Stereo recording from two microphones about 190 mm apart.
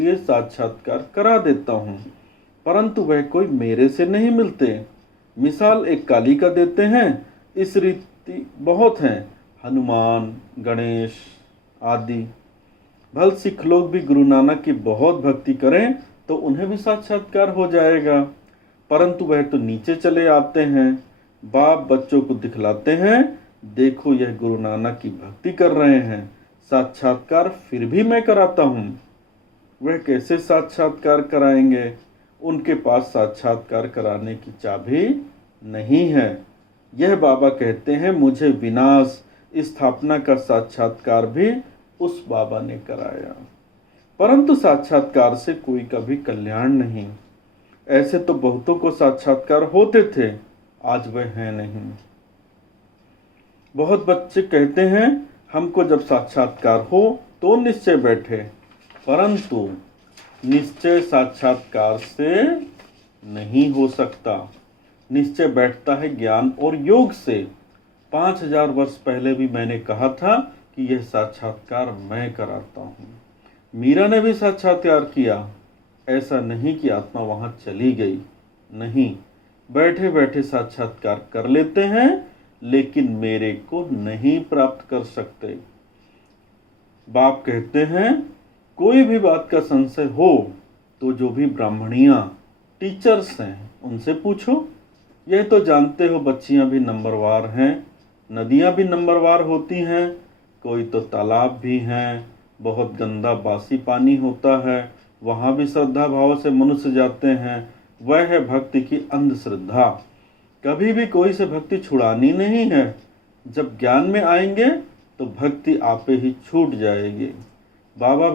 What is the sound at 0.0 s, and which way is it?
Speech, 50° left (ahead or behind).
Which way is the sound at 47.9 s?
50° left (ahead or behind).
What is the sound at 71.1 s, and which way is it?
Speech, 45° left (ahead or behind).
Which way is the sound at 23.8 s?
50° left (ahead or behind).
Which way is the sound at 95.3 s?
50° left (ahead or behind).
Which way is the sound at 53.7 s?
50° left (ahead or behind).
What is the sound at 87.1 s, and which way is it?
Speech, 45° left (ahead or behind).